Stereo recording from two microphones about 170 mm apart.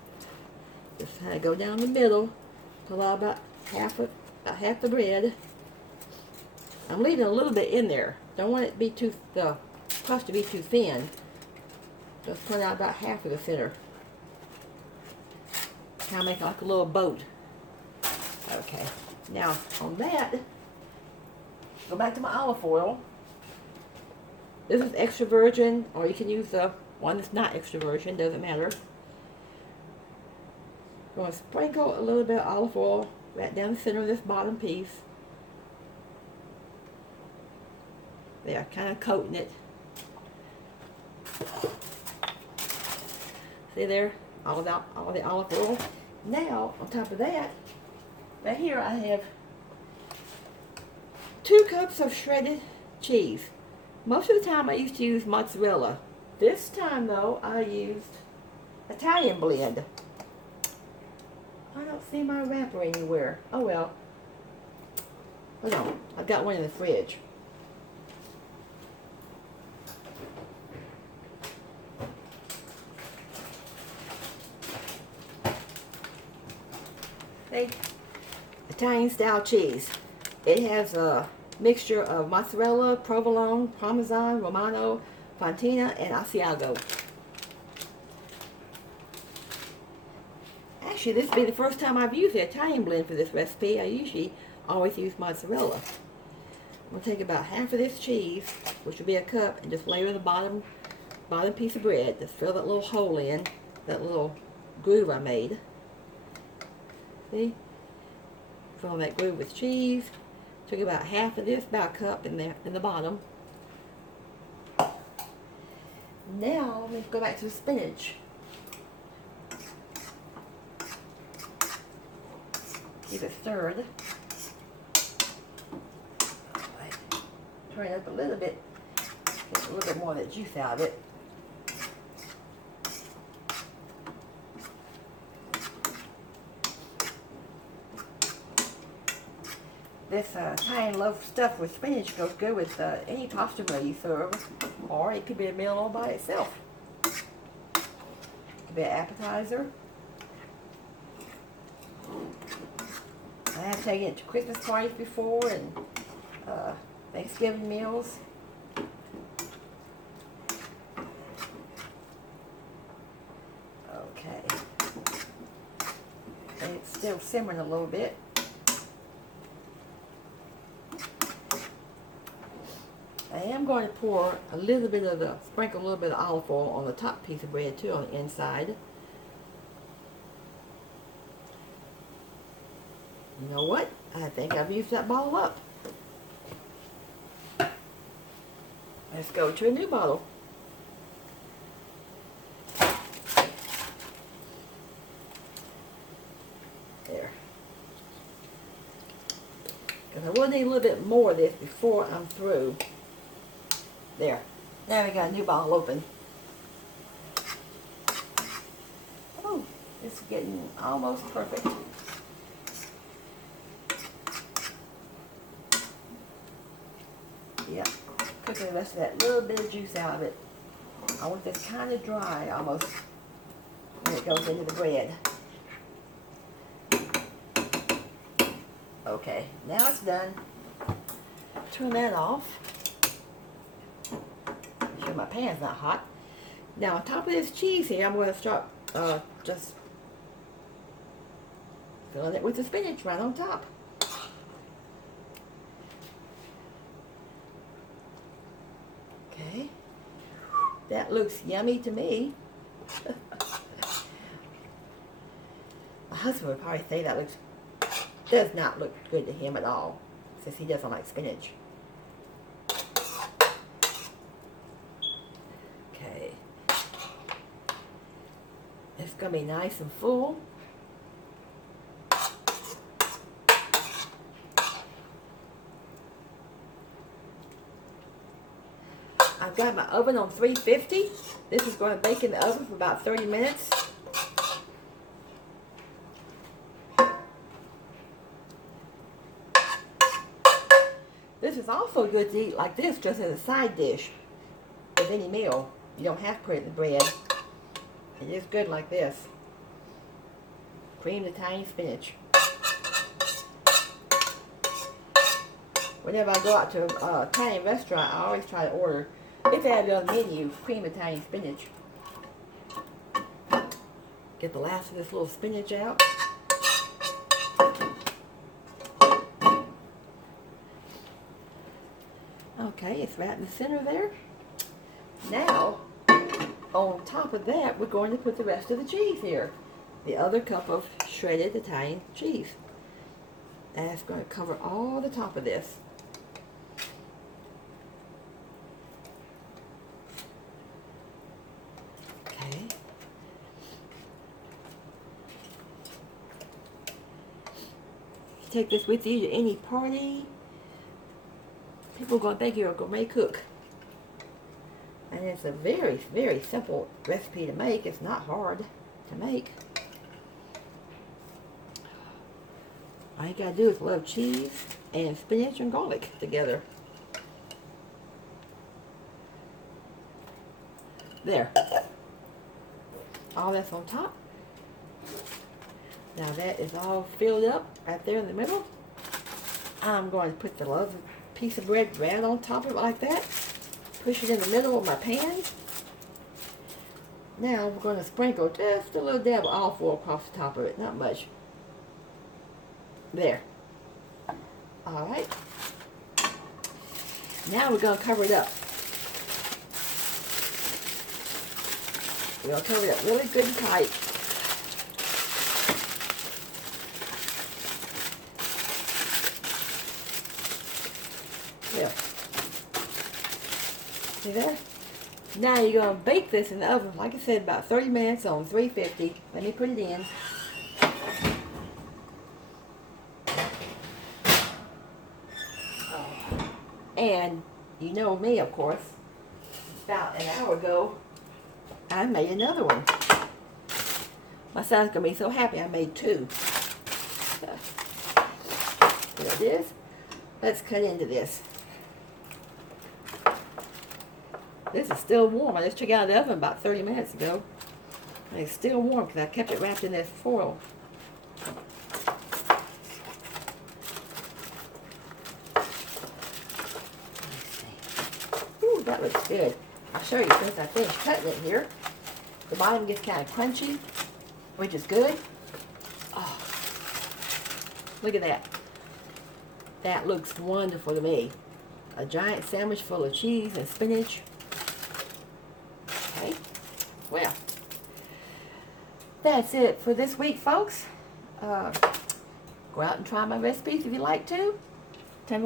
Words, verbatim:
Just kind of go down the middle to allow about half of about half the bread. I'm leaving a little bit in there. Don't want it to be too the puff to be too thin. Just put out about half of the center. Kind of make it like a little boat. Okay. Now on that, go back to my olive oil. This is extra virgin, or you can use the one that's not extra virgin. Doesn't matter. I'm going to sprinkle a little bit of olive oil right down the center of this bottom piece. There, kind of coating it. See there? All of that, all of the olive oil. Now, on top of that, right here I have two cups of shredded cheese. Most of the time I used to use mozzarella. This time though, I used Italian blend. I don't see my wrapper anywhere. Oh well. Hold on. I've got one in the fridge. See? Italian style cheese. It has a mixture of mozzarella, provolone, parmesan, romano, fontina, and asiago. Actually, this will be the first time I've used the Italian blend for this recipe. I usually always use mozzarella. I'm going to take about half of this cheese, which will be a cup, and just layer the bottom bottom piece of bread. Just fill that little hole in, that little groove I made. See? Fill that groove with cheese. Took about half of this, about a cup in there in the bottom. Now, let me go back to the spinach. Keep it stirred. Right. Turn it up a little bit. Get a little bit more of the juice out of it. This uh, Italian loaf stuffed with spinach goes good with uh, any pasta meal you serve, or it could be a meal all by itself. It could be an appetizer. I have taken it to Christmas parties before and uh, Thanksgiving meals. Okay. And it's still simmering a little bit. I am going to pour a little bit of the, sprinkle a little bit of olive oil on the top piece of bread too, on the inside. You know what? I think I've used that bottle up. Let's go to a new bottle. There. Because I will need a little bit more of this before I'm through. There. Now we got a new bottle open. Oh, it's getting almost perfect. Yep. Cooking the rest of that little bit of juice out of it. I want this kind of dry almost when it goes into the bread. Okay, now it's done. Turn that off. Make sure my pan's not hot. Now on top of this cheese here, I'm going to start uh, just filling it with the spinach right on top. Okay, that looks yummy to me. My husband would probably say that looks does not look good to him at all, since he doesn't like spinach. Okay. It's going to be nice and full. I've got my oven on three fifty. This is going to bake in the oven for about thirty minutes. This is also good to eat like this, just as a side dish with any meal. You don't have to put it in the bread. It is good like this. Cream the tiny spinach. Whenever I go out to a Italian restaurant, I always try to order, if they have it on the menu, cream Italian spinach. Get the last of this little spinach out. Okay, it's right in the center there. Now, on top of that, we're going to put the rest of the cheese here. The other cup of shredded Italian cheese. That's going to cover all the top of this. Okay. Take this with you to any party. People are going to think you're a gourmet cook. And it's a very, very simple recipe to make. It's not hard to make. All you gotta do is love cheese and spinach and garlic together. There. All that's on top. Now that is all filled up right there in the middle. I'm going to put the lovely piece of bread right on top of it like that. Push it in the middle of my pan. Now we're going to sprinkle just a little dab of olive oil across the top of it. Not much. There. Alright. Now we're going to cover it up. We're going to cover it up really good and tight. There. See there? Now you're going to bake this in the oven, like I said, about thirty minutes on three fifty. Let me put it in. And you know me, of course. About an hour ago, I made another one. My son's going to be so happy I made two. So, there it is. Let's cut into this. This is still warm. I just took it out of the oven about thirty minutes ago. And it's still warm because I kept it wrapped in this foil. Ooh, that looks good. I'll show you since I finished cutting it here. The bottom gets kind of crunchy, which is good. Oh, look at that. That looks wonderful to me. A giant sandwich full of cheese and spinach. Okay, well, that's it for this week, folks. Uh, go out and try my recipes if you like to.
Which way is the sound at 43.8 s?
30° left (ahead or behind).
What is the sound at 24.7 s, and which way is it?
Speech, 30° left (ahead or behind).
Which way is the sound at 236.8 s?
30° left (ahead or behind).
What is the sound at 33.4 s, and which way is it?
Speech, 35° left (ahead or behind).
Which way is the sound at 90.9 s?
20° left (ahead or behind).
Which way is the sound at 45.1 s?
30° left (ahead or behind).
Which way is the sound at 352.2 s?
30° left (ahead or behind).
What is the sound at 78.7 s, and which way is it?
Speech, 25° left (ahead or behind).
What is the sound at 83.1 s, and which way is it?
Speech, 30° left (ahead or behind).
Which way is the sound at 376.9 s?
30° left (ahead or behind).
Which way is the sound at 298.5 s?
20° left (ahead or behind).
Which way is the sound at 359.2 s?
25° left (ahead or behind).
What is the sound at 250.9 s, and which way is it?
Speech, 25° left (ahead or behind).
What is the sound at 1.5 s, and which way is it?
Speech, 35° left (ahead or behind).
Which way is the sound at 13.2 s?
25° left (ahead or behind).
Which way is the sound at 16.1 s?
30° left (ahead or behind).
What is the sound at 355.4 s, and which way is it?
Speech, 25° left (ahead or behind).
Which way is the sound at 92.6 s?
35° left (ahead or behind).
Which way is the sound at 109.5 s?
30° left (ahead or behind).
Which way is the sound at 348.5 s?
35° left (ahead or behind).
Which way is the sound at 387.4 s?
20° left (ahead or behind).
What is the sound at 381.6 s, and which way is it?
Speech, 30° left (ahead or behind).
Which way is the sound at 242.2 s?
25° left (ahead or behind).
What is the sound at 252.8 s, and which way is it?
Dishes, 20° left (ahead or behind).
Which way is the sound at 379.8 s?
30° left (ahead or behind).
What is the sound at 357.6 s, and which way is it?
Speech, 25° left (ahead or behind).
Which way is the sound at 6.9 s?
30° left (ahead or behind).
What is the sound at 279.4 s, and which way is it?
Dishes, 25° left (ahead or behind).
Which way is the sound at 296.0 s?
25° left (ahead or behind).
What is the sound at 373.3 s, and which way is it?
Speech, 30° left (ahead or behind).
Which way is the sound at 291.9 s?
25° left (ahead or behind).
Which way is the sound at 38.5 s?
40° left (ahead or behind).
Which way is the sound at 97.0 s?
30° left (ahead or behind).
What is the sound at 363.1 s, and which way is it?
Speech, 30° left (ahead or behind).